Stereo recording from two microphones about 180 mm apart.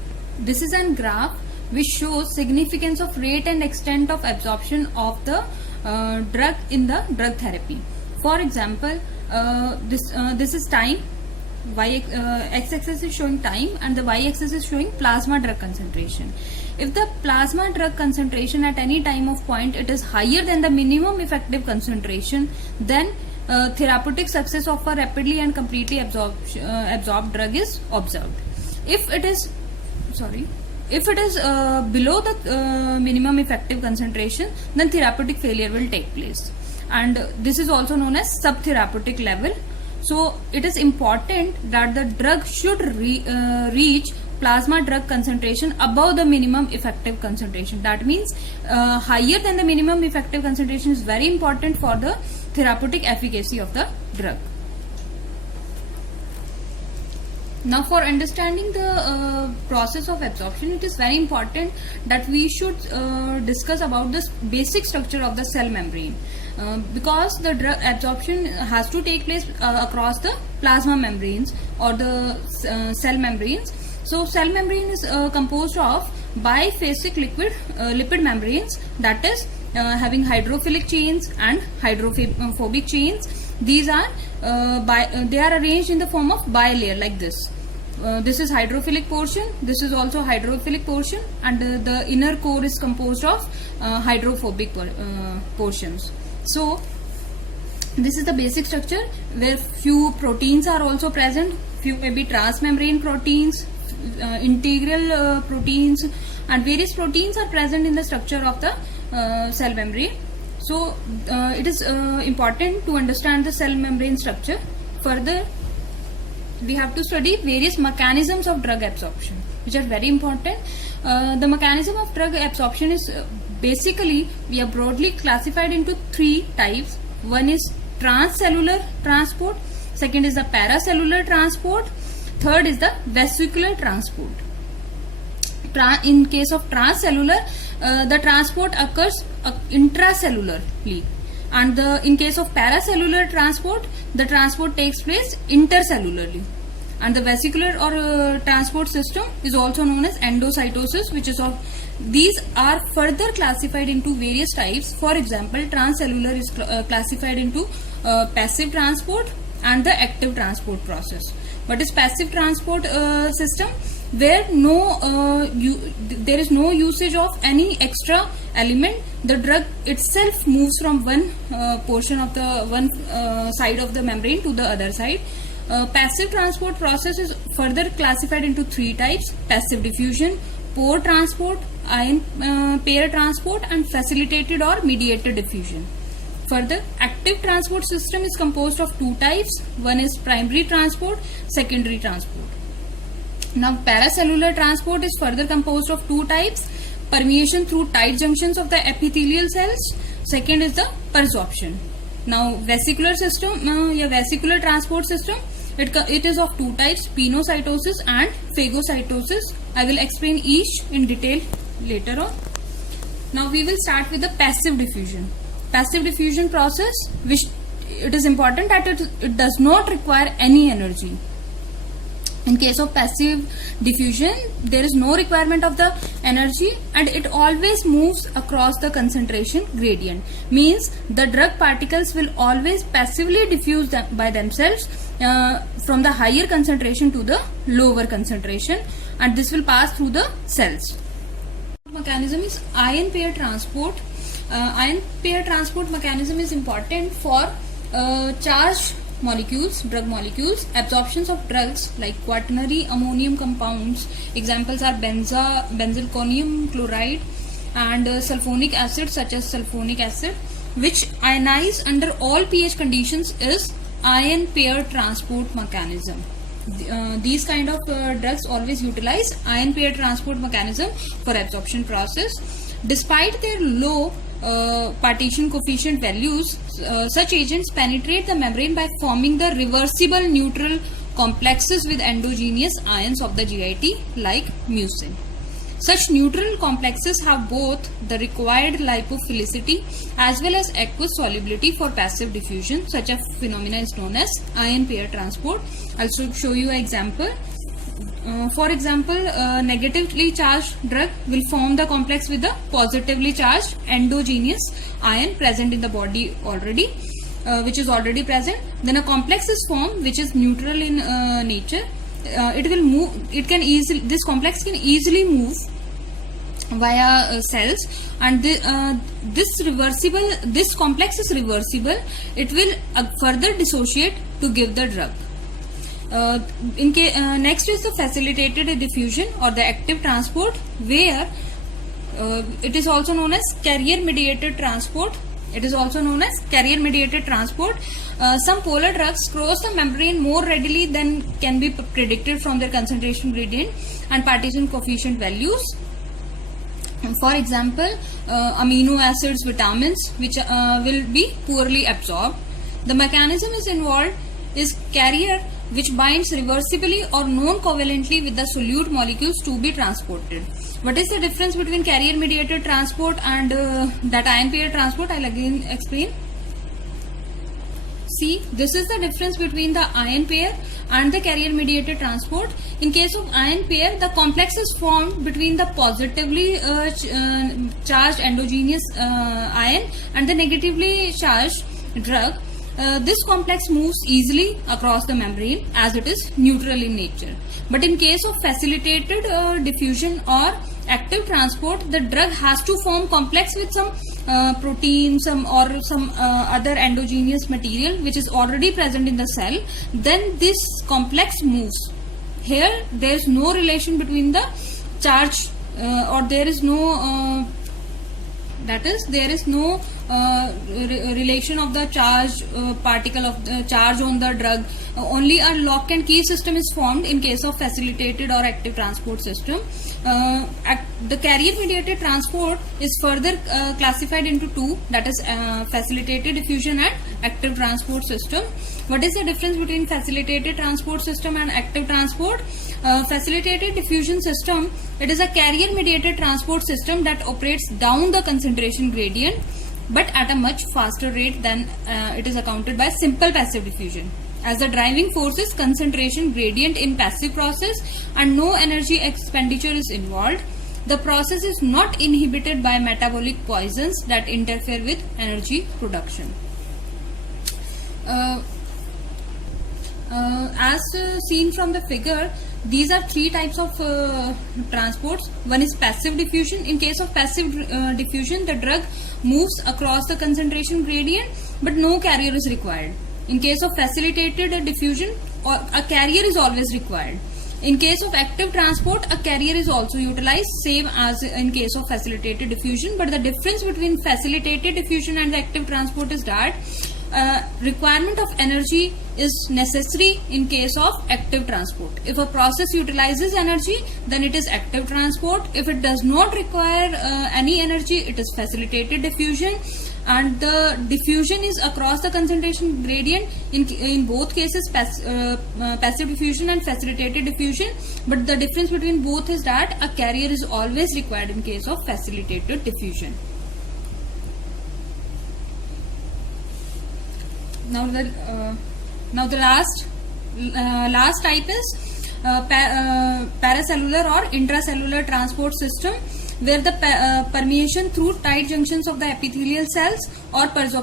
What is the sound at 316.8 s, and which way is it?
A woman's voice, 55° right (ahead or behind).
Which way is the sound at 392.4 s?
55° right (ahead or behind).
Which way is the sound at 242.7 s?
55° right (ahead or behind).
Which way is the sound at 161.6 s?
60° right (ahead or behind).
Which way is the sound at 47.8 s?
60° right (ahead or behind).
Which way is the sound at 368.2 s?
55° right (ahead or behind).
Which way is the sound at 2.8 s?
60° right (ahead or behind).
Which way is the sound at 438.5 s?
55° right (ahead or behind).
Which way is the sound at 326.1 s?
55° right (ahead or behind).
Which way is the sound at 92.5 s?
60° right (ahead or behind).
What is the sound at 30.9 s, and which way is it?
A woman's voice, 60° right (ahead or behind).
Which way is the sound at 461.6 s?
60° right (ahead or behind).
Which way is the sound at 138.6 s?
65° right (ahead or behind).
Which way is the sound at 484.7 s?
55° right (ahead or behind).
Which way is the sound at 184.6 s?
60° right (ahead or behind).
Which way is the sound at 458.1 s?
55° right (ahead or behind).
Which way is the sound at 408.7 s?
60° right (ahead or behind).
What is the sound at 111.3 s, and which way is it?
A woman's voice, 60° right (ahead or behind).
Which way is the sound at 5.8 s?
55° right (ahead or behind).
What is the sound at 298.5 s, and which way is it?
A woman's voice, 55° right (ahead or behind).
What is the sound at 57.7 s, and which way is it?
A woman's voice, 60° right (ahead or behind).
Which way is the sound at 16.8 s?
65° right (ahead or behind).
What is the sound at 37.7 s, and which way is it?
A woman's voice, 65° right (ahead or behind).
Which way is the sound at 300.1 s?
55° right (ahead or behind).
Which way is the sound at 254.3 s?
55° right (ahead or behind).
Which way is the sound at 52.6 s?
65° right (ahead or behind).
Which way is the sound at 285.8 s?
55° right (ahead or behind).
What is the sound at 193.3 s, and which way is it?
A woman's voice, 60° right (ahead or behind).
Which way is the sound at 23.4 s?
60° right (ahead or behind).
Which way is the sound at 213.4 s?
65° right (ahead or behind).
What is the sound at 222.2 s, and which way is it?
Speech, 65° right (ahead or behind).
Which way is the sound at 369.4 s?
55° right (ahead or behind).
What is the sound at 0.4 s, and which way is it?
A woman's voice, 60° right (ahead or behind).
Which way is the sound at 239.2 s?
65° right (ahead or behind).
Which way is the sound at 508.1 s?
55° right (ahead or behind).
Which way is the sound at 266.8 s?
60° right (ahead or behind).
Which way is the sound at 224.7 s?
65° right (ahead or behind).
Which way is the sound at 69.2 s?
60° right (ahead or behind).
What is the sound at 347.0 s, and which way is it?
A woman's voice, 55° right (ahead or behind).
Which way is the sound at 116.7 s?
65° right (ahead or behind).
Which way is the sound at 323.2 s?
60° right (ahead or behind).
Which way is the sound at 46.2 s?
65° right (ahead or behind).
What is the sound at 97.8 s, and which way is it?
A woman's voice, 65° right (ahead or behind).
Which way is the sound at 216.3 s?
60° right (ahead or behind).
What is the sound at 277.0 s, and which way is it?
A woman's voice, 55° right (ahead or behind).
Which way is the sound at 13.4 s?
60° right (ahead or behind).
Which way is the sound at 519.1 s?
55° right (ahead or behind).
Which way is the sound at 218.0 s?
65° right (ahead or behind).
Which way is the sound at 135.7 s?
70° right (ahead or behind).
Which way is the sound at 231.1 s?
70° right (ahead or behind).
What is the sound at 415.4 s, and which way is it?
A woman's voice, 55° right (ahead or behind).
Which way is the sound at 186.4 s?
60° right (ahead or behind).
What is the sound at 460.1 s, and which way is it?
Female singing, 60° right (ahead or behind).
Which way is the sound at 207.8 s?
60° right (ahead or behind).